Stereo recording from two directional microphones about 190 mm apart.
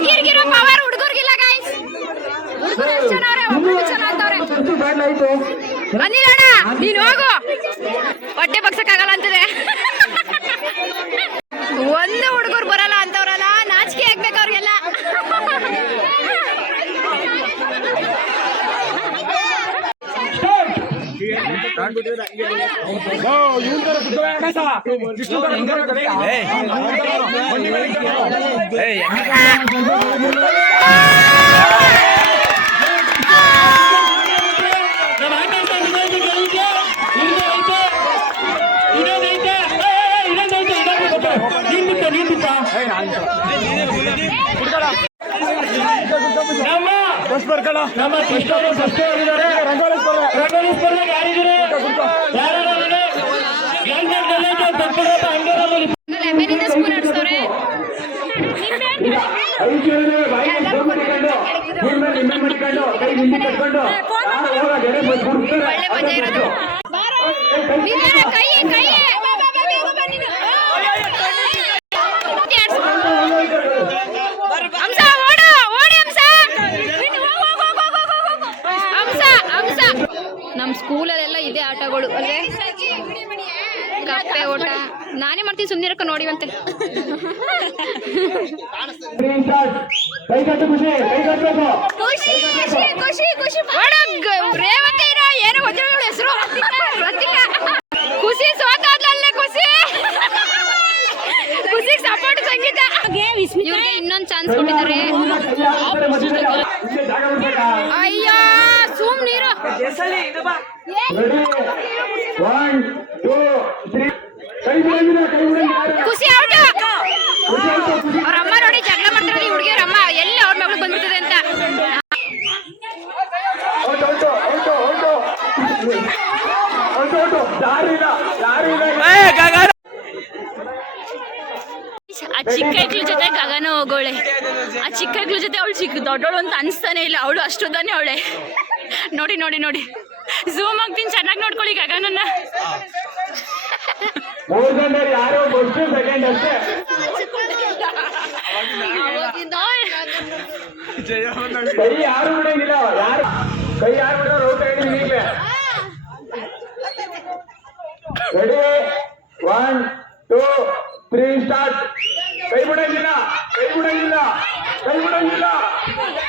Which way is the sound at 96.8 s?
15° left (ahead or behind).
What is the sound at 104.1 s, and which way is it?
A woman's voice, 5° right (ahead or behind).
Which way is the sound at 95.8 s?
20° left (ahead or behind).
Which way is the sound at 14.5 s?
30° right (ahead or behind).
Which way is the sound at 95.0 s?
Centre (ahead or behind).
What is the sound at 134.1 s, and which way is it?
A man's voice, 30° left (ahead or behind).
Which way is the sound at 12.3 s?
5° right (ahead or behind).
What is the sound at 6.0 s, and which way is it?
Speech, 15° left (ahead or behind).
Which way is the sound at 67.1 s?
35° right (ahead or behind).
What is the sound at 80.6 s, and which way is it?
Chatter, 15° right (ahead or behind).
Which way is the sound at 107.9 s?
25° right (ahead or behind).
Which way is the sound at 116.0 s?
10° right (ahead or behind).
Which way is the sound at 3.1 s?
10° right (ahead or behind).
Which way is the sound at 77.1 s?
20° right (ahead or behind).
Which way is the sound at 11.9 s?
10° left (ahead or behind).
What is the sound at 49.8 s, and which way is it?
Speech, 25° left (ahead or behind).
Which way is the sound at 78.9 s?
30° left (ahead or behind).